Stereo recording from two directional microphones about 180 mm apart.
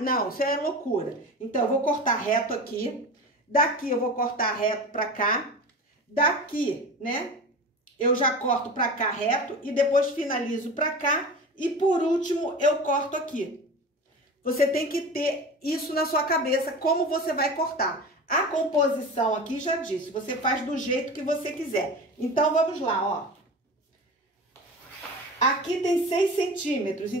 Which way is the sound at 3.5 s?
55° left (ahead or behind).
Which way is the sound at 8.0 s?
50° left (ahead or behind).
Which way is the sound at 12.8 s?
45° left (ahead or behind).